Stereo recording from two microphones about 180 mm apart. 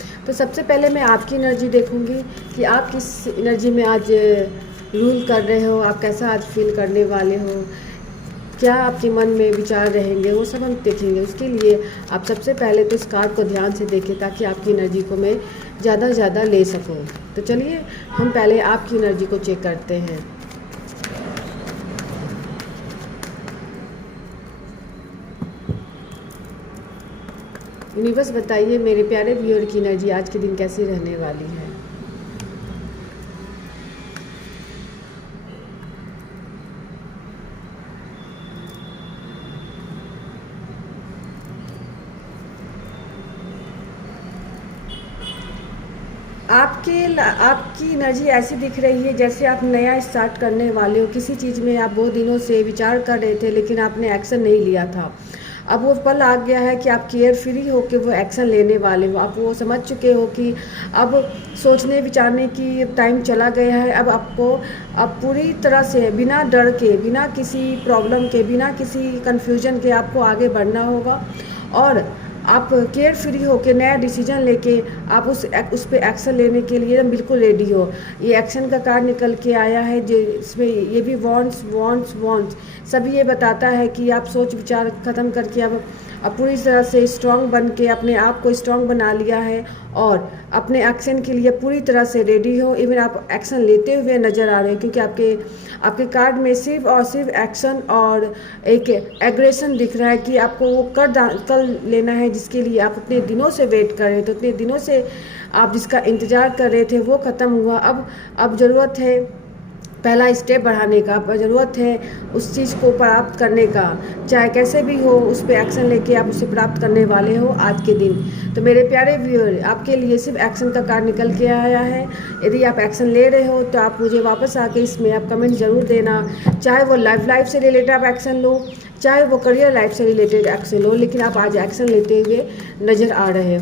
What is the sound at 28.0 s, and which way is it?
A woman's voice, 40° left (ahead or behind).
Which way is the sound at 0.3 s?
40° left (ahead or behind).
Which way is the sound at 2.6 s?
45° left (ahead or behind).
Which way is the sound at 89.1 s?
45° left (ahead or behind).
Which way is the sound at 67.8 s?
45° left (ahead or behind).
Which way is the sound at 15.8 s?
40° left (ahead or behind).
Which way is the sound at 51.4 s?
50° left (ahead or behind).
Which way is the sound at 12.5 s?
50° left (ahead or behind).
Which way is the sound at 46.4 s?
45° left (ahead or behind).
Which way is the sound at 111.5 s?
45° left (ahead or behind).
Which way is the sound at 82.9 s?
45° left (ahead or behind).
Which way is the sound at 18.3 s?
40° left (ahead or behind).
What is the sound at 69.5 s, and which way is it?
A woman's voice, 45° left (ahead or behind).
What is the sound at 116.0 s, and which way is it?
A woman's voice, 45° left (ahead or behind).